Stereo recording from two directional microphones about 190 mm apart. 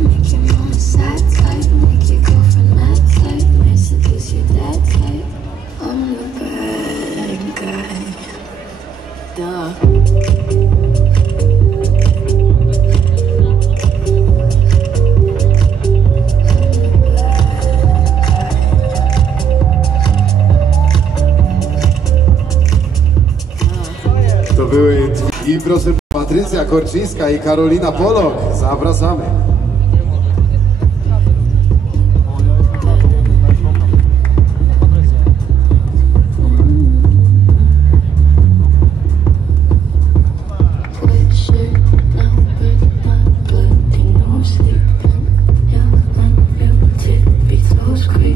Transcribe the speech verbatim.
To były i proszę Patrycja Korczyńska i Karolina Polok. Zapraszamy.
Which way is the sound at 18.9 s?
25° left (ahead or behind).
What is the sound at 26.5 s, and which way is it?
A man's voice, 20° left (ahead or behind).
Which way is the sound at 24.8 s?
Centre (ahead or behind).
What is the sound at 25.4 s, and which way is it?
Music, 20° left (ahead or behind).